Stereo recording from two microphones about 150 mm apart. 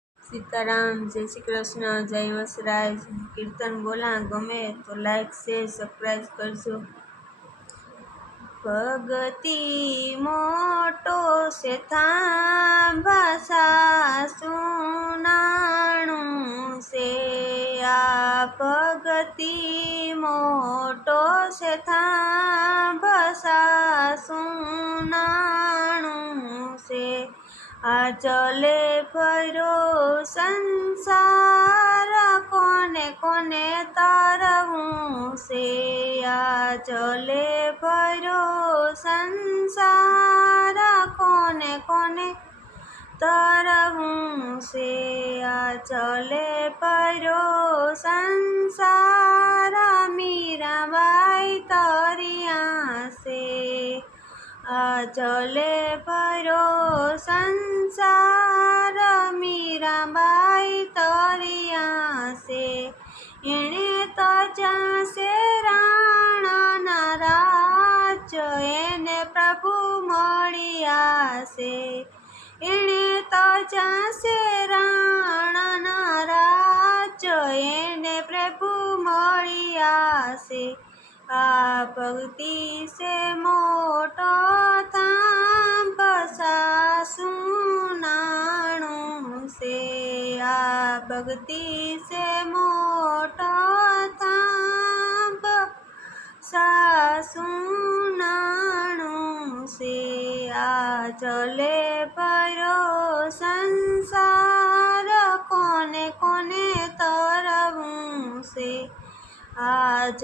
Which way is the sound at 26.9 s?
15° left (ahead or behind).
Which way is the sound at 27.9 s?
15° left (ahead or behind).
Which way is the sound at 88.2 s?
15° left (ahead or behind).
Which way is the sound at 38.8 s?
15° left (ahead or behind).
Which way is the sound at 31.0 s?
15° left (ahead or behind).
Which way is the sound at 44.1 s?
10° left (ahead or behind).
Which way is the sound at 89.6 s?
15° left (ahead or behind).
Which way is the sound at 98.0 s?
15° left (ahead or behind).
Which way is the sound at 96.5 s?
15° left (ahead or behind).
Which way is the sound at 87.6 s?
15° left (ahead or behind).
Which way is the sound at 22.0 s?
15° left (ahead or behind).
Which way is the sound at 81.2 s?
15° left (ahead or behind).